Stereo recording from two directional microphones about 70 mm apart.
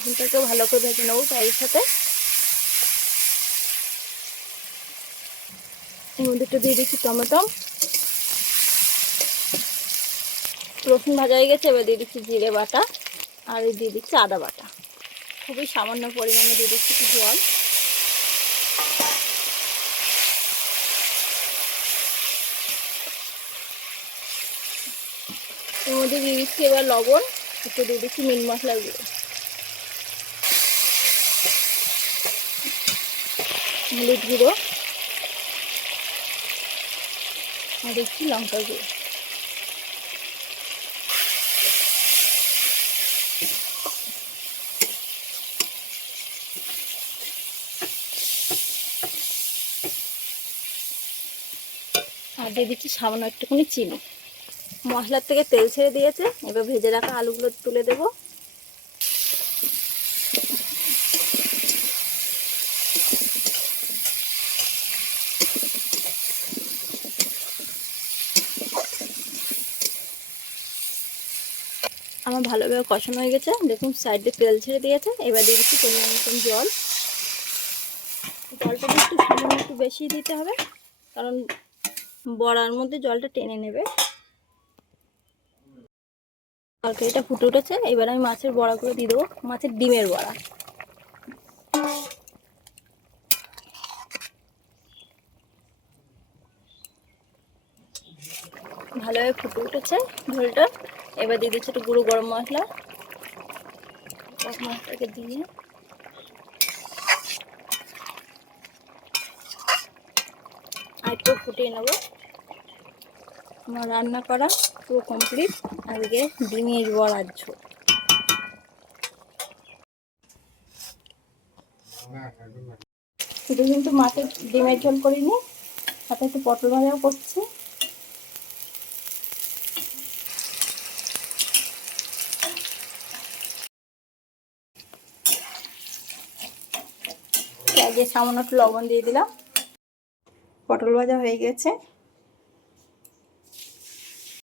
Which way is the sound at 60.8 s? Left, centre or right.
Right.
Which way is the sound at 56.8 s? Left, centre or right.
Left.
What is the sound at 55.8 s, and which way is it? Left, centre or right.
Frying, left.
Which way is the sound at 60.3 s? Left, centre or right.
Right.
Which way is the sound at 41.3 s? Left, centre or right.
Right.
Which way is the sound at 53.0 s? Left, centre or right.
Left.